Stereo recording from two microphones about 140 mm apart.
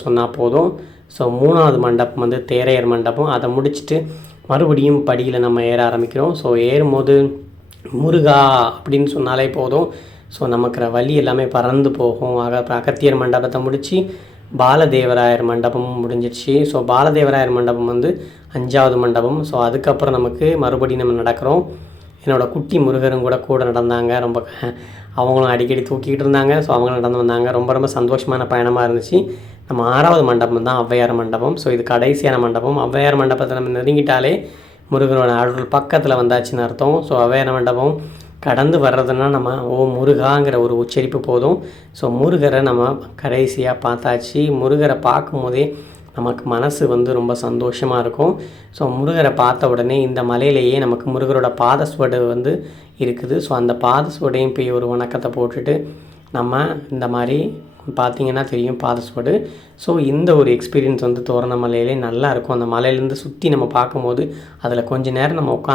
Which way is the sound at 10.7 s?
5° right (ahead or behind).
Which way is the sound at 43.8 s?
5° left (ahead or behind).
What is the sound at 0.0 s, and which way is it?
Speech, 5° right (ahead or behind).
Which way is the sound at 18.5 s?
Centre (ahead or behind).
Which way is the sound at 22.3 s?
10° right (ahead or behind).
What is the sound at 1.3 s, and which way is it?
Speech, 15° right (ahead or behind).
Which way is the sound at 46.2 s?
Centre (ahead or behind).